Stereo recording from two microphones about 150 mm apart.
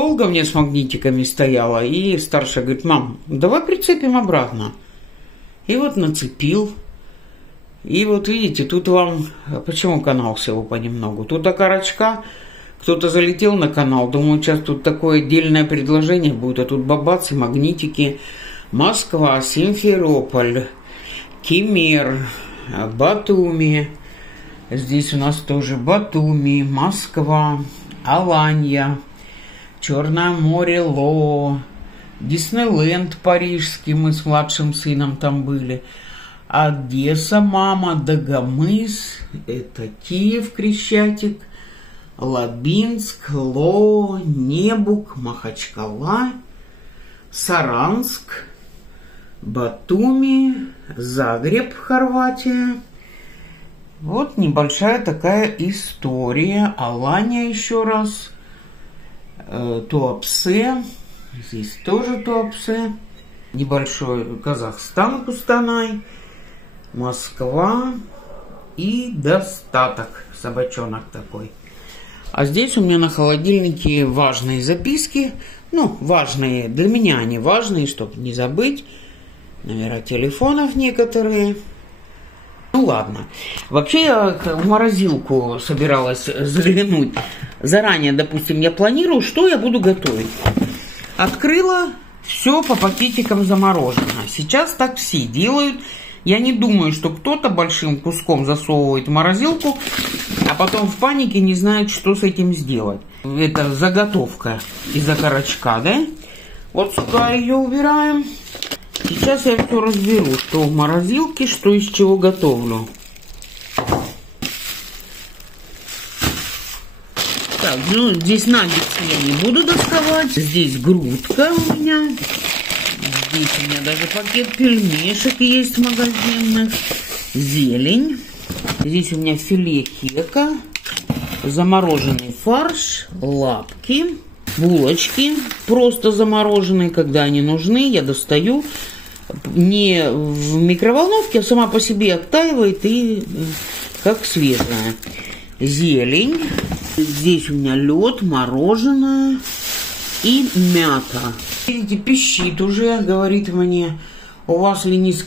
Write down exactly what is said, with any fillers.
Долго мне с магнитиками стояла, и старшая говорит: мам, давай прицепим обратно. И вот нацепил. И вот видите, тут вам... Почему канал всего понемногу? Тут окорочка, кто-то залетел на канал, думаю, сейчас тут такое отдельное предложение будет, а тут бабацы, магнитики. Москва, Симферополь, Кемер, Батуми. Здесь у нас тоже Батуми, Москва, Аланья, Черное море, Ло, Диснейленд парижский, мы с младшим сыном там были. Одесса, мама, Дагомыс, это Киев, Крещатик, Лабинск, Ло, Небук, Махачкала, Саранск, Батуми, Загреб, Хорватия. Вот небольшая такая история. Аланья еще раз. Туапсе. Здесь тоже Туапсе. Небольшой Казахстан, Кустанай. Москва. И Достаток. Собачонок такой. А здесь у меня на холодильнике важные записки. Ну, важные. Для меня они важные, чтобы не забыть. Номера телефонов некоторые. Ну ладно. Вообще я в морозилку собиралась заглянуть. Заранее, допустим, я планирую, что я буду готовить. Открыла, все по пакетикам заморожено. Сейчас так все делают. Я не думаю, что кто-то большим куском засовывает в морозилку, а потом в панике не знает, что с этим сделать. Это заготовка из окорочка, да? Вот сюда ее убираем. Сейчас я все разберу, что в морозилке, что из чего готовлю. Так, ну здесь наггетсы я не буду доставать. Здесь грудка у меня. Здесь у меня даже пакет пельмешек есть магазинных. Зелень. Здесь у меня филе кека. Замороженный фарш. Лапки. Булочки. Просто замороженные, когда они нужны. Я достаю. Не в микроволновке, а сама по себе оттаивает и как свежая. Зелень. Здесь у меня лед, мороженое и мята. Видите, пищит уже, говорит мне, у вас ли не,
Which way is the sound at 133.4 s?
15° left (ahead or behind).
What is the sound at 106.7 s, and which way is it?
Speech, 15° left (ahead or behind).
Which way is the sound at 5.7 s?
55° left (ahead or behind).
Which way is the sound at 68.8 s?
15° left (ahead or behind).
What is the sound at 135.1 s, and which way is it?
Speech, 5° left (ahead or behind).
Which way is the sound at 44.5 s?
30° left (ahead or behind).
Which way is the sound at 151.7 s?
25° left (ahead or behind).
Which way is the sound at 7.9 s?
50° left (ahead or behind).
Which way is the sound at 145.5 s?
25° left (ahead or behind).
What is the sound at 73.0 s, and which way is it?
Speech, 80° left.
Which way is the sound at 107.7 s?
30° left (ahead or behind).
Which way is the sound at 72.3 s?
35° left (ahead or behind).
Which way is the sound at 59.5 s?
30° left (ahead or behind).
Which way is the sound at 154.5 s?
45° left (ahead or behind).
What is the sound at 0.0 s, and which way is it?
Speech, 55° left (ahead or behind).